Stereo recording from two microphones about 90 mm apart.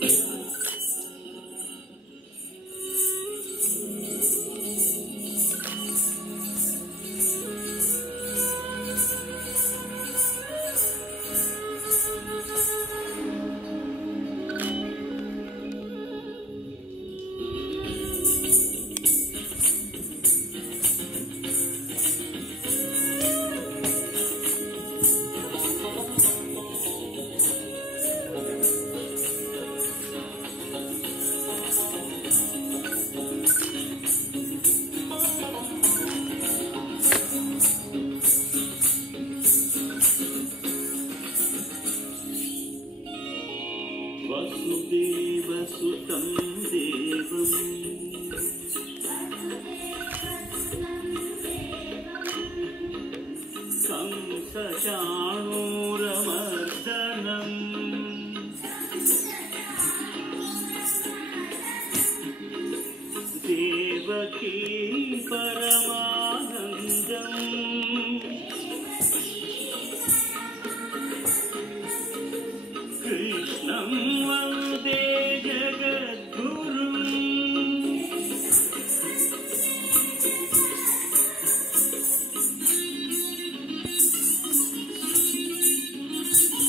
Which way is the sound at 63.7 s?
15° right (ahead or behind).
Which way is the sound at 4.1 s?
Centre (ahead or behind).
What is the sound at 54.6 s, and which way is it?
Music, 25° right (ahead or behind).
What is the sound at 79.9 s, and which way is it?
Music, centre (ahead or behind).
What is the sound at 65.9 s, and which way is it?
Music, 20° right (ahead or behind).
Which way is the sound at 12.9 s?
20° right (ahead or behind).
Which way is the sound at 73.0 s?
15° right (ahead or behind).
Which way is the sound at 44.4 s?
5° right (ahead or behind).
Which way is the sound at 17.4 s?
10° right (ahead or behind).